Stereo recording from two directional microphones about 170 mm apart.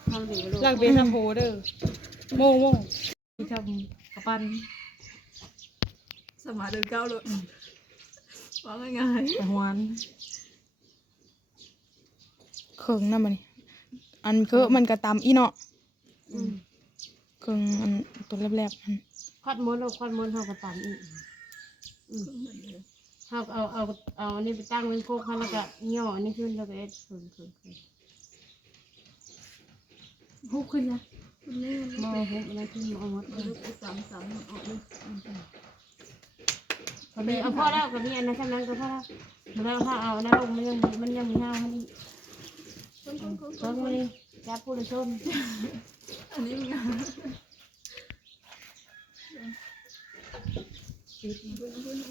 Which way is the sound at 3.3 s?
10° left (ahead or behind).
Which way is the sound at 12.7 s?
15° left (ahead or behind).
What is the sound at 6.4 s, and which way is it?
Speech, 10° left (ahead or behind).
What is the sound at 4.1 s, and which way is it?
Speech, 25° left (ahead or behind).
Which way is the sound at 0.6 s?
70° left (ahead or behind).